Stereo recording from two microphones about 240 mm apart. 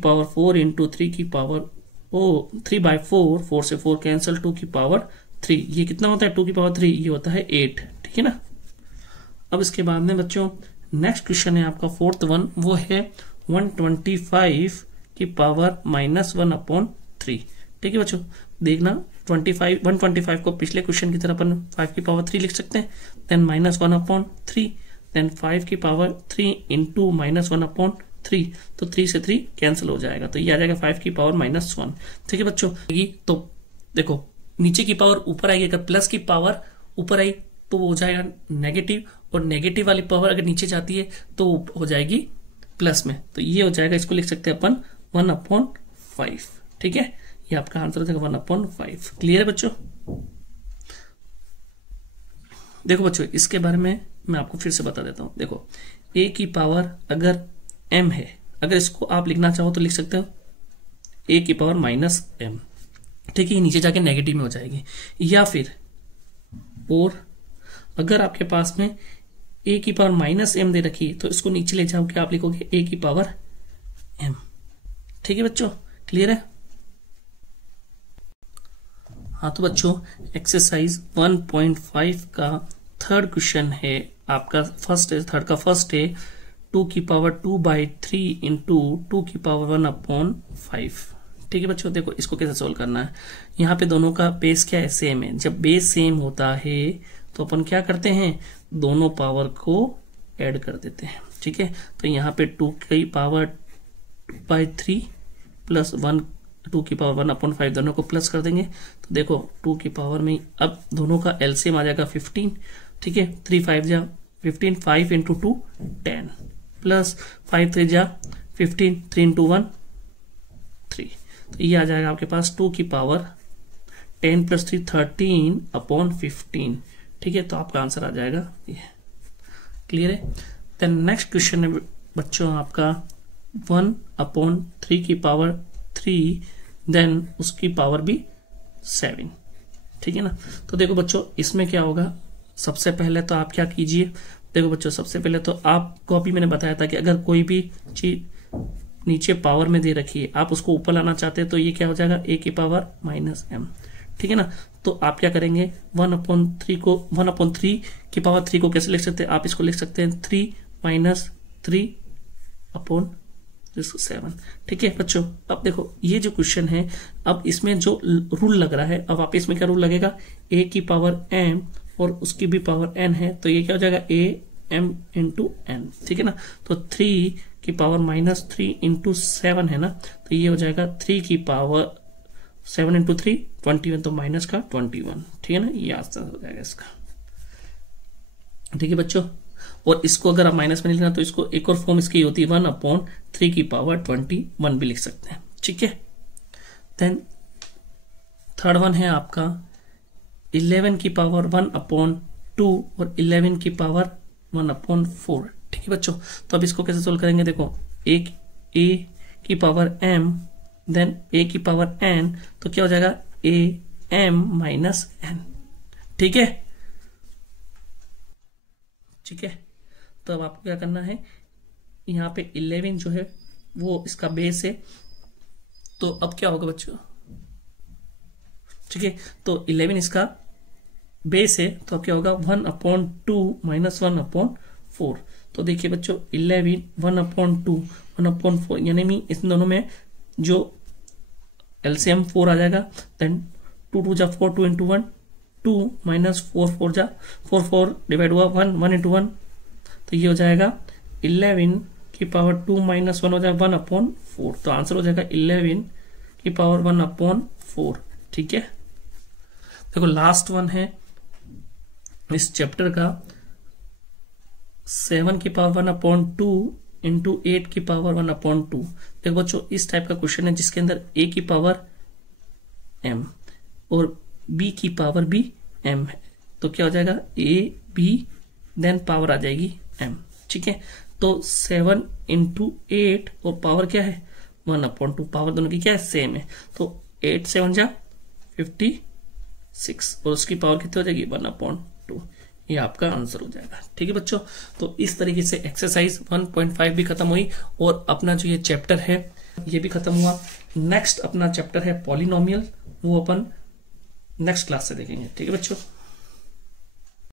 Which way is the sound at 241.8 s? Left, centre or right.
Right.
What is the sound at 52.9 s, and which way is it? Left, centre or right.
Speech, right.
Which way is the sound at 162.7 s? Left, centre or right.
Right.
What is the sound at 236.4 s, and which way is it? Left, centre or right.
Speech, right.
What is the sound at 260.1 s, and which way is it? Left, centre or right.
Speech, right.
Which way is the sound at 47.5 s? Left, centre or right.
Right.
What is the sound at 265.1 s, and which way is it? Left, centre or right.
Speech, right.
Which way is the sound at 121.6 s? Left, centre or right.
Right.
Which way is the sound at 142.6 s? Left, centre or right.
Right.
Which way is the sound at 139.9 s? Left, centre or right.
Right.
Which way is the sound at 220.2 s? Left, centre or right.
Right.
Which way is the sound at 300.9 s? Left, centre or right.
Right.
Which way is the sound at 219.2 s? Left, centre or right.
Right.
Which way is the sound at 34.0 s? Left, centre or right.
Right.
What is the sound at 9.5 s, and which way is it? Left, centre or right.
Speech, right.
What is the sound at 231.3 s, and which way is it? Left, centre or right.
Speech, right.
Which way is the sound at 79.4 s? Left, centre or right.
Right.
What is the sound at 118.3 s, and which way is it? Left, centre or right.
Speech, right.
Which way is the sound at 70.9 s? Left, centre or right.
Right.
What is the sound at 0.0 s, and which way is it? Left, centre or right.
Speech, right.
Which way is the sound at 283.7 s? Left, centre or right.
Right.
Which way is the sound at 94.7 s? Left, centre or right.
Right.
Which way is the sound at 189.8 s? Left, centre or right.
Right.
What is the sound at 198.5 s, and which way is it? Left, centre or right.
Speech, right.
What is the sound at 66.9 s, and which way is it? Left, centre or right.
Speech, right.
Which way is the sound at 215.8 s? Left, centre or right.
Right.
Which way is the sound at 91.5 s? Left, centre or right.
Right.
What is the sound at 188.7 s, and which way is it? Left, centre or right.
Speech, right.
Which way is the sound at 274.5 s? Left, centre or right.
Right.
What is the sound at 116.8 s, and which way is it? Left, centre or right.
Speech, right.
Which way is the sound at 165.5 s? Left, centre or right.
Right.